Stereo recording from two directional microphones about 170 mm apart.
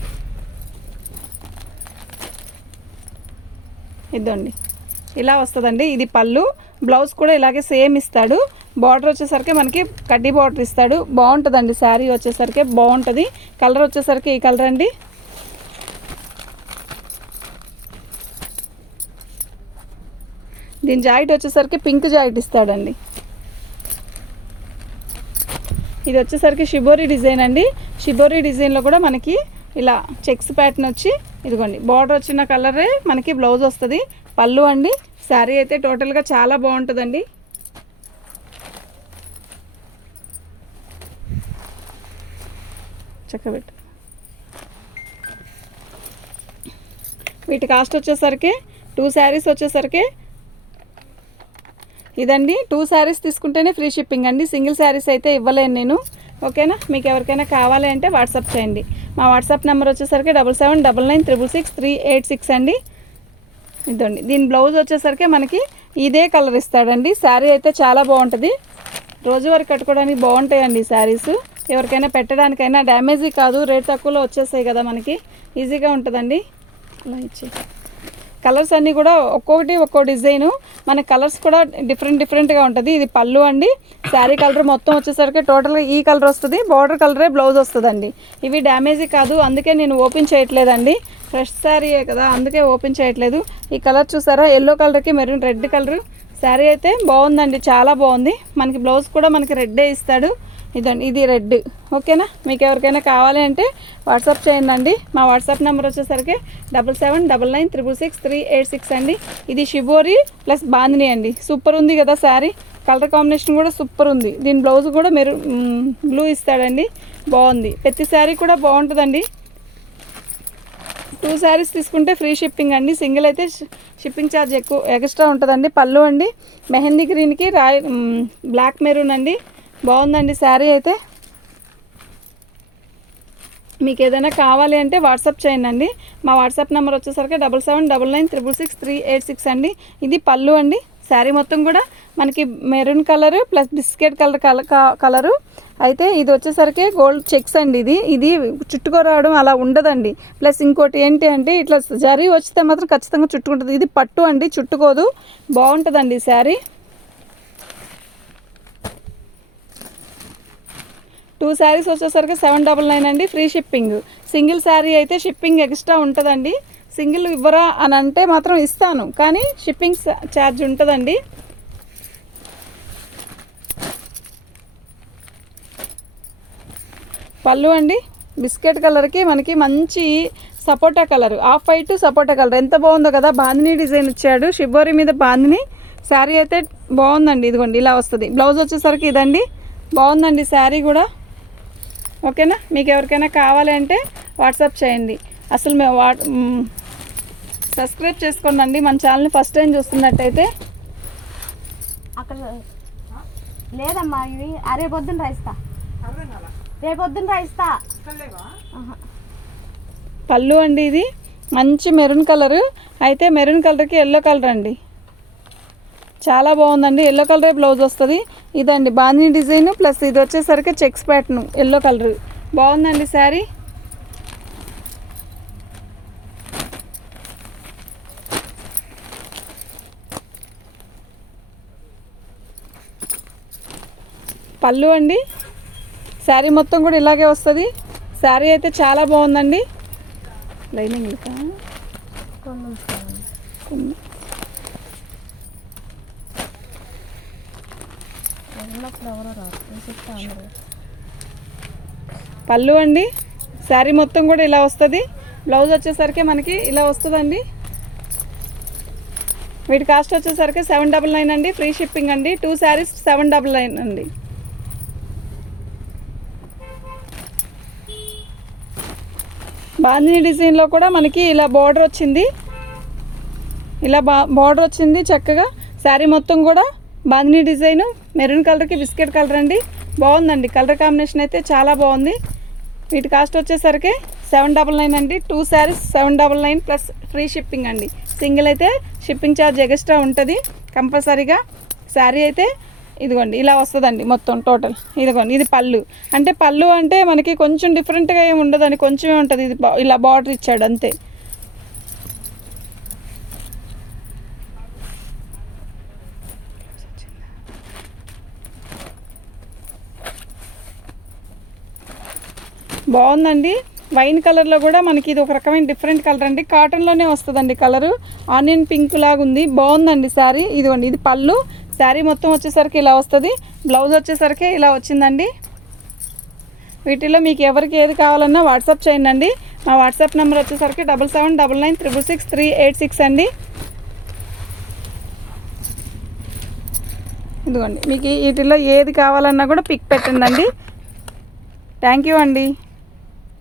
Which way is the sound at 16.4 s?
20° right (ahead or behind).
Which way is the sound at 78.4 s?
40° right (ahead or behind).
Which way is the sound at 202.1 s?
10° left (ahead or behind).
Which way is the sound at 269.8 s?
40° right (ahead or behind).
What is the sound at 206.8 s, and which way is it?
Speech, 15° left (ahead or behind).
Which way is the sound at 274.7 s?
25° right (ahead or behind).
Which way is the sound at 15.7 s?
30° right (ahead or behind).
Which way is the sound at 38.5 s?
5° right (ahead or behind).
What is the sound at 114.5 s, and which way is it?
Speech, 25° right (ahead or behind).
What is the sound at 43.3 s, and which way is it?
Speech, 50° right (ahead or behind).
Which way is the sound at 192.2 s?
45° right (ahead or behind).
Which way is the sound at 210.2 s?
40° right (ahead or behind).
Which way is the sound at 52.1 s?
35° right (ahead or behind).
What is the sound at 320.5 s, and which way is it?
Speech, 25° right (ahead or behind).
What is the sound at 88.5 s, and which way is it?
Speech, 40° right (ahead or behind).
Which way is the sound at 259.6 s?
40° right (ahead or behind).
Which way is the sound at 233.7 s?
10° right (ahead or behind).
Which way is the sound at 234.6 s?
35° right (ahead or behind).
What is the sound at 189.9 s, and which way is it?
A woman's voice, 30° right (ahead or behind).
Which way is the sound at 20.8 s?
50° right (ahead or behind).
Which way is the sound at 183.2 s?
20° right (ahead or behind).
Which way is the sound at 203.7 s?
10° left (ahead or behind).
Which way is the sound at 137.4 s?
45° right (ahead or behind).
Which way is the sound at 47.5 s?
40° right (ahead or behind).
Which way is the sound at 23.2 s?
50° right (ahead or behind).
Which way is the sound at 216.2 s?
35° right (ahead or behind).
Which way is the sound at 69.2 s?
45° right (ahead or behind).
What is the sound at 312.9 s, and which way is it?
Speech, 45° right (ahead or behind).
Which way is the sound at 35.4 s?
50° right (ahead or behind).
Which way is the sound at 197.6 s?
55° right (ahead or behind).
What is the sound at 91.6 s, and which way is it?
Speech, 45° right (ahead or behind).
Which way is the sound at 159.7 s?
20° right (ahead or behind).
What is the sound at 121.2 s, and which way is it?
Speech, 45° right (ahead or behind).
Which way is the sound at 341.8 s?
10° right (ahead or behind).